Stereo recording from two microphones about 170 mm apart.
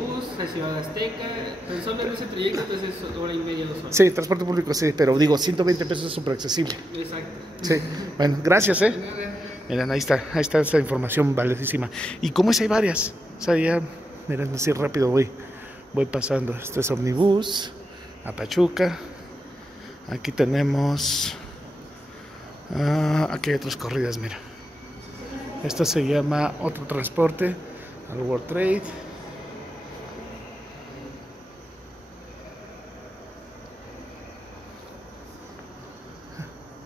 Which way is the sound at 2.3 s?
30° right (ahead or behind).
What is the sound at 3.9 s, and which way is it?
A man's voice, 15° right (ahead or behind).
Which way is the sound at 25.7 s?
Centre (ahead or behind).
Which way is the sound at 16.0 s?
5° right (ahead or behind).